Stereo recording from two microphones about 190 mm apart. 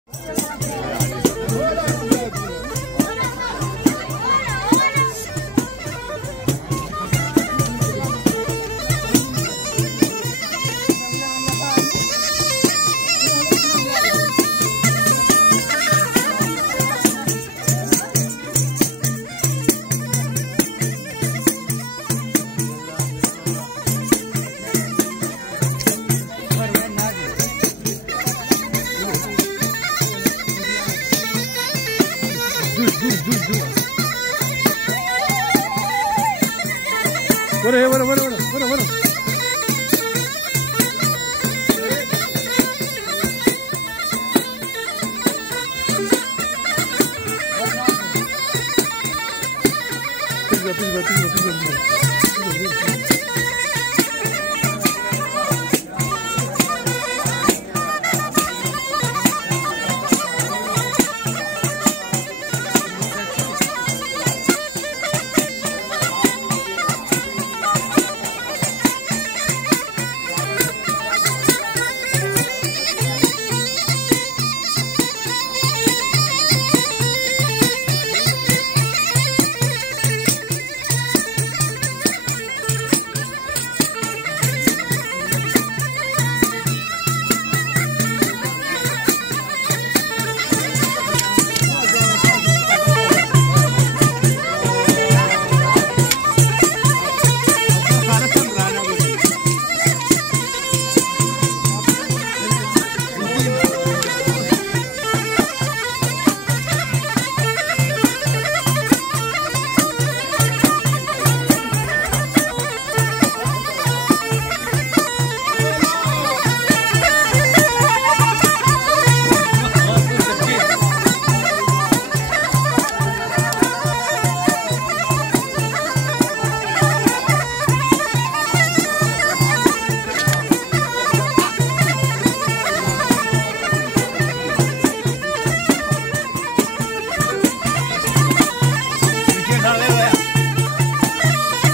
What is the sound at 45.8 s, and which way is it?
Music, 65° left (ahead or behind).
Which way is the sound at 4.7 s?
45° left (ahead or behind).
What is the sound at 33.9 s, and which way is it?
Music, 75° left (ahead or behind).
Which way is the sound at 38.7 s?
65° left (ahead or behind).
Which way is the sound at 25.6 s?
55° left (ahead or behind).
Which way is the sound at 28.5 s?
55° left (ahead or behind).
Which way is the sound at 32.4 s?
70° left (ahead or behind).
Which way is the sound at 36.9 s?
65° left (ahead or behind).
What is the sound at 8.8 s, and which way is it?
Bagpipes, 40° left (ahead or behind).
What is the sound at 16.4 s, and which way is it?
Music, 50° left (ahead or behind).